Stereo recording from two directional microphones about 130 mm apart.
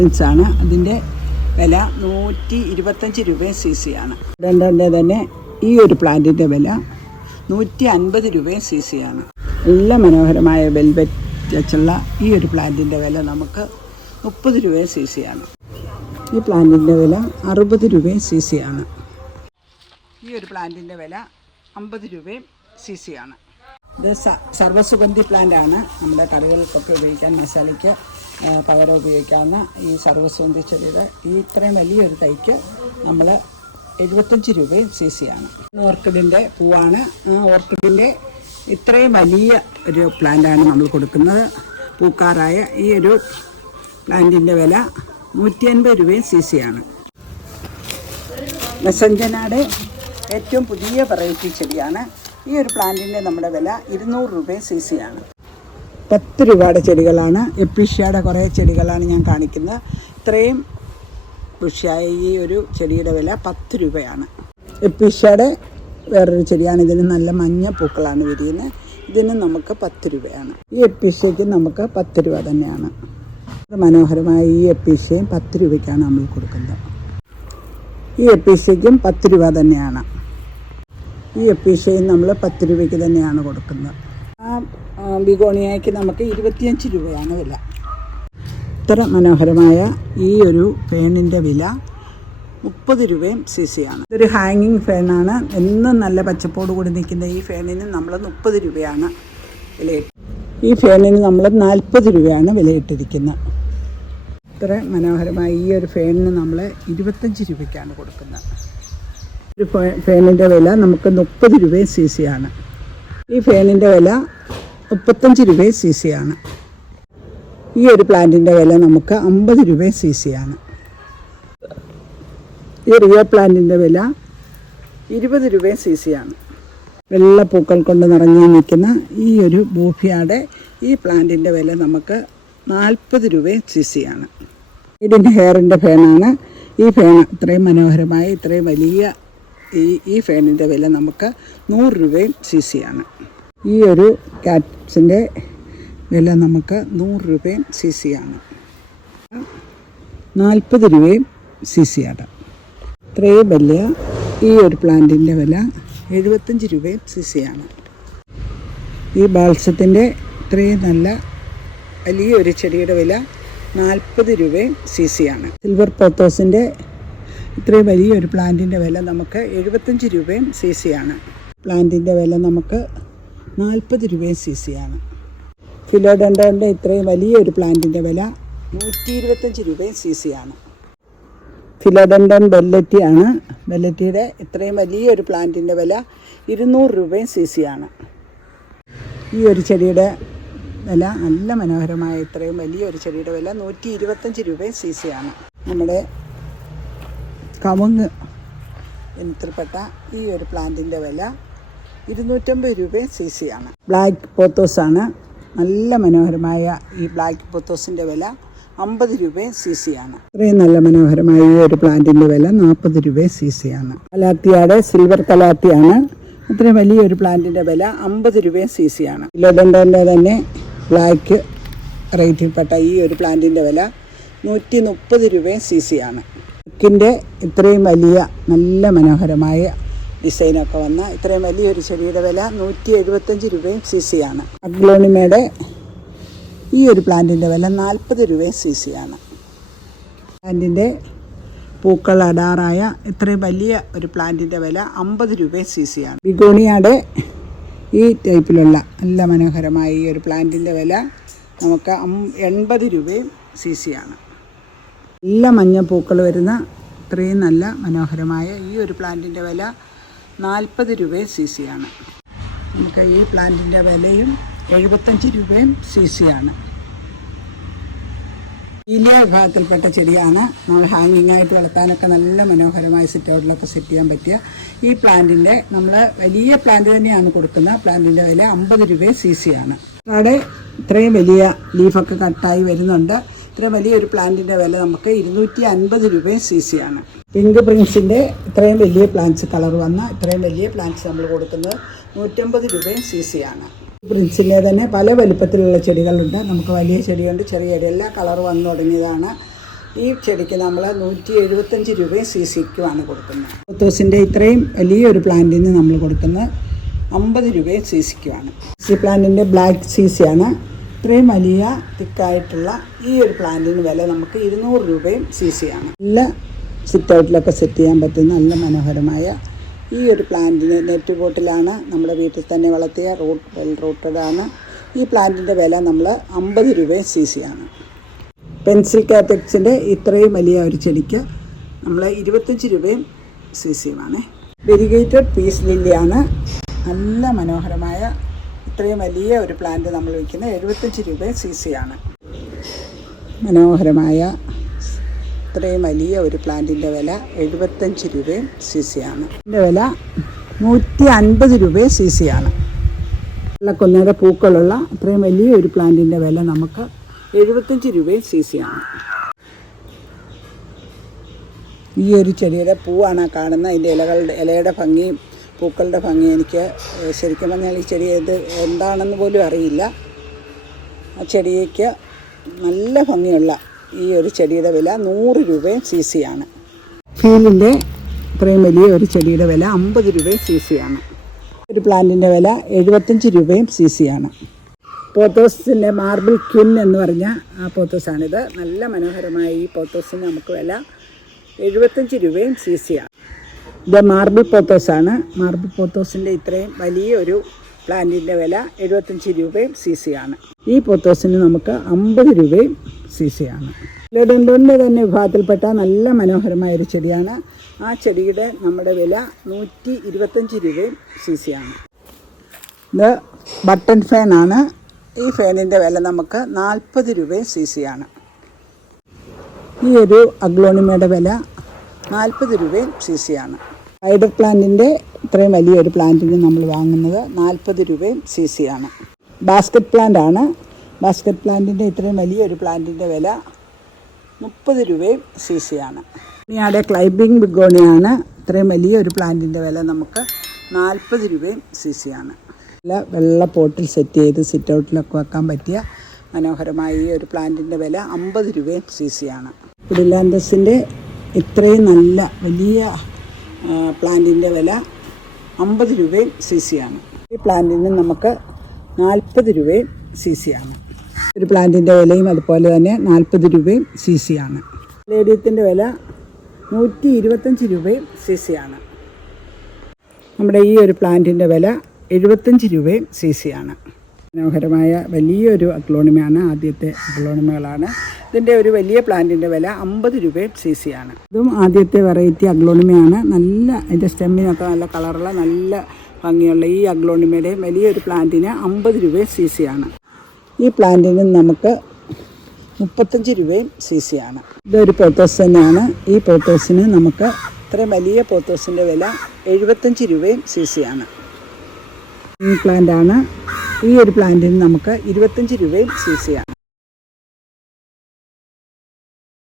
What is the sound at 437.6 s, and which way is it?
Speech, 5° left (ahead or behind).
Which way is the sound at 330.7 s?
70° left (ahead or behind).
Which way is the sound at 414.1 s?
35° right (ahead or behind).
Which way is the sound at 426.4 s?
35° right (ahead or behind).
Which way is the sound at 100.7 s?
15° left (ahead or behind).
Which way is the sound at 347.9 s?
90° right.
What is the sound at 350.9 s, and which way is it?
A woman's voice, 15° right (ahead or behind).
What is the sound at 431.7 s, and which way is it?
Speech, 25° right (ahead or behind).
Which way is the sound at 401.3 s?
20° right (ahead or behind).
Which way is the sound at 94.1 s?
15° right (ahead or behind).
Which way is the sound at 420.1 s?
Centre (ahead or behind).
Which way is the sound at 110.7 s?
25° right (ahead or behind).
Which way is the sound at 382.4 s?
40° right (ahead or behind).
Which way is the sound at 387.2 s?
35° right (ahead or behind).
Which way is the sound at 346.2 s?
45° right (ahead or behind).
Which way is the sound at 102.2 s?
40° right (ahead or behind).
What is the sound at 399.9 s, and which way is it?
Speech, 50° right (ahead or behind).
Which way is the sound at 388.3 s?
45° right (ahead or behind).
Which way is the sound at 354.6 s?
30° right (ahead or behind).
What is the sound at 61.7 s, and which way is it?
Speech, 55° left (ahead or behind).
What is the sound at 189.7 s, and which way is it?
Speech, 10° left (ahead or behind).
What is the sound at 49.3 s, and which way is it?
Speech, 30° left (ahead or behind).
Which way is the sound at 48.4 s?
5° left (ahead or behind).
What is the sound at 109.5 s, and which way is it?
Speech, 25° right (ahead or behind).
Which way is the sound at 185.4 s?
50° right (ahead or behind).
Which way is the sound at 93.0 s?
60° left (ahead or behind).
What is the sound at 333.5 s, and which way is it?
Speech, 25° left (ahead or behind).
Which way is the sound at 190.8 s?
35° right (ahead or behind).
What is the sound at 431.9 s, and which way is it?
Speech, 45° right (ahead or behind).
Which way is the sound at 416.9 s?
35° right (ahead or behind).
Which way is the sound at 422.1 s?
40° right (ahead or behind).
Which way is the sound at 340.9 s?
55° left (ahead or behind).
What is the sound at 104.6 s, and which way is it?
Speech, 15° left (ahead or behind).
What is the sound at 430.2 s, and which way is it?
A man's voice, 30° left (ahead or behind).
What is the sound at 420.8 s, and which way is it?
A man's voice, 20° left (ahead or behind).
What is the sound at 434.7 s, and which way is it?
Speech, 45° right (ahead or behind).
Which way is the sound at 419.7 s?
15° left (ahead or behind).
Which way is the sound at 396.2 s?
55° right (ahead or behind).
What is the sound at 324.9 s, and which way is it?
Speech, 30° right (ahead or behind).